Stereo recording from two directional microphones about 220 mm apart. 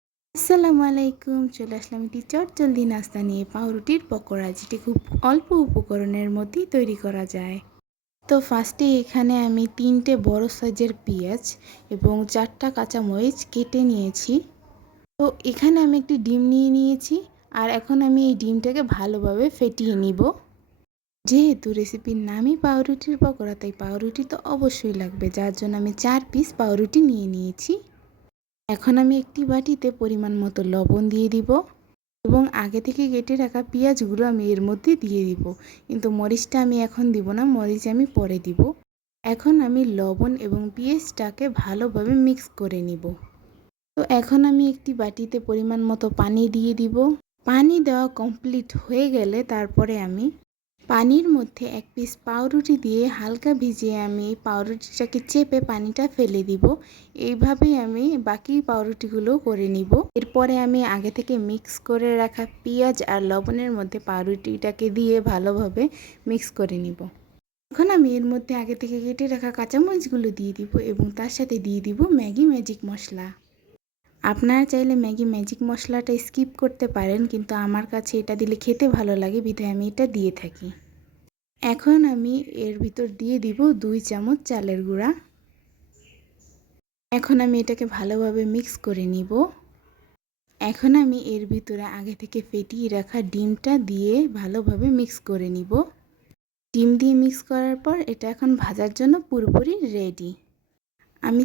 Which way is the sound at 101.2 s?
40° right (ahead or behind).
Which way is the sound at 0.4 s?
50° right (ahead or behind).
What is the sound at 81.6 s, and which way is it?
Speech, 45° right (ahead or behind).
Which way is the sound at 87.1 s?
45° right (ahead or behind).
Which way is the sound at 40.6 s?
45° right (ahead or behind).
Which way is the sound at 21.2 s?
45° right (ahead or behind).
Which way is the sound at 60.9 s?
50° right (ahead or behind).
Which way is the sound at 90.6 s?
45° right (ahead or behind).